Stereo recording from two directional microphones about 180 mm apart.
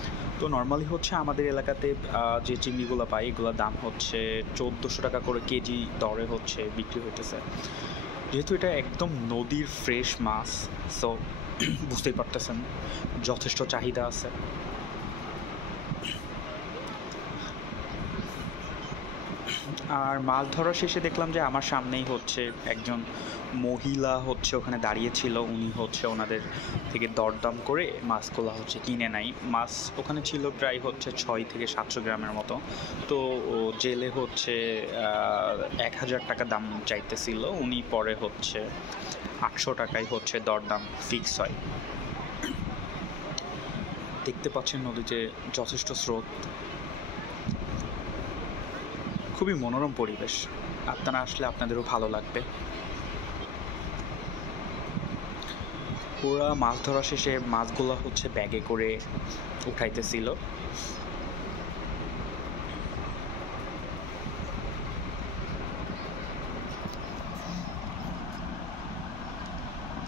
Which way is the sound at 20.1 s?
20° left (ahead or behind).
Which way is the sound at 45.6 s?
5° left (ahead or behind).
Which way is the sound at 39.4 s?
Centre (ahead or behind).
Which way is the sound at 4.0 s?
5° left (ahead or behind).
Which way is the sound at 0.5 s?
20° left (ahead or behind).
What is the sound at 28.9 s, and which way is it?
Speech, 5° left (ahead or behind).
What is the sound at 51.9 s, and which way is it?
Speech, 25° left (ahead or behind).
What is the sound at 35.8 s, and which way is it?
Speech, 5° left (ahead or behind).